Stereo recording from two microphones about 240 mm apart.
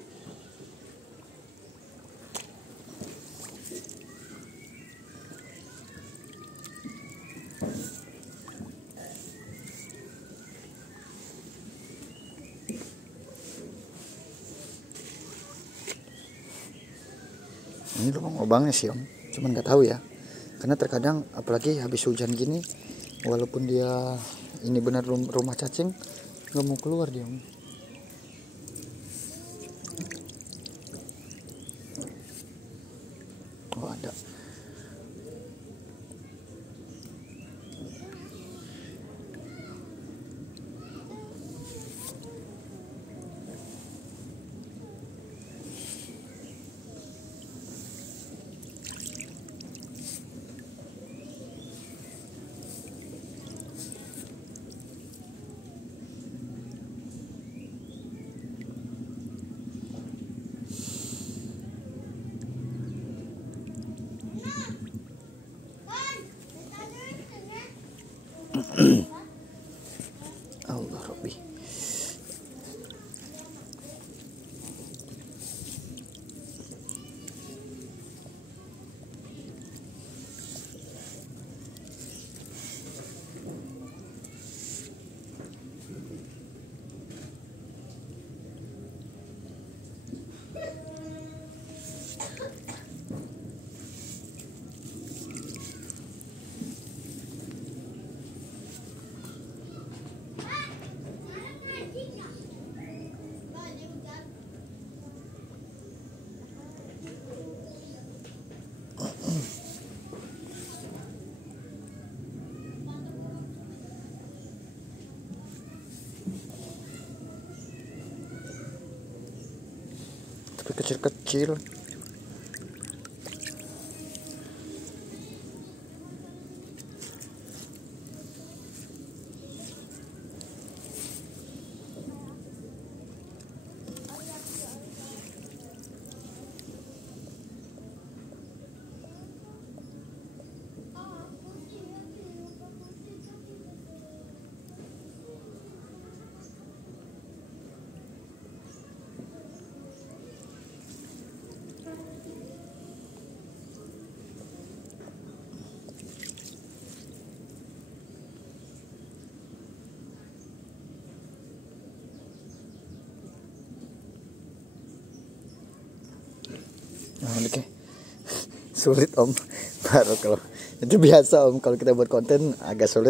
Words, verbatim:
Ini lubang-lubangnya sih om, cuman nggak tahu ya, karena terkadang apalagi habis hujan gini, walaupun dia ini benar rumah cacing, nggak mau keluar dia om. Oh ada. Allah Rabbi. Tapi kecil-kecil. Nah, oke. Sulit om, baru kalau itu biasa om, kalau kita buat konten agak sulit.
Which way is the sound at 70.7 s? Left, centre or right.
Centre.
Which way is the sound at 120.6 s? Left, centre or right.
Centre.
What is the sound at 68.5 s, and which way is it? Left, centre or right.
Burping, centre.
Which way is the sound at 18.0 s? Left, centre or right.
Centre.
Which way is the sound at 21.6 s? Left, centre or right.
Centre.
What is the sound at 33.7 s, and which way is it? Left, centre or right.
Whispering, centre.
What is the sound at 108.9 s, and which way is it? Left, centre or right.
Dog, centre.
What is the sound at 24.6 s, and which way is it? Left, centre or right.
Speech, centre.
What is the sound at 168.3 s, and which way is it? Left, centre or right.
Speech, centre.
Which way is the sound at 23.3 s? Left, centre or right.
Centre.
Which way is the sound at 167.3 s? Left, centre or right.
Centre.